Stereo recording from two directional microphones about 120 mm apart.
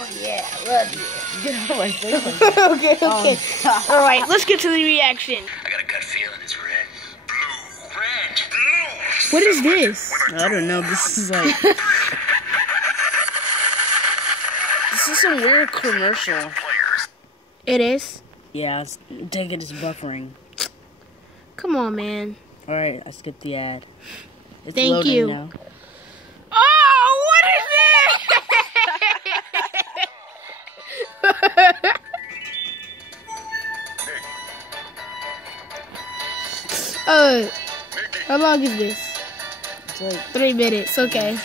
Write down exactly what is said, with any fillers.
Yeah, love you. okay, okay. Oh, Alright, let's get to the reaction. I got a gut feeling it's red. Blue. Red. Blue. What is this? I don't know. This is like... This is some weird commercial. It is? Yeah, it's, I think it is buffering. Come on, man. Alright, I skipped the ad. It's Thank you. Now. Oh, what is it? uh, how long is this? It's like three minutes. Okay.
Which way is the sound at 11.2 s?
5° right (ahead or behind).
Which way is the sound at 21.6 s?
Centre (ahead or behind).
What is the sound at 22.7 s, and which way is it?
Speech, 60° left (ahead or behind).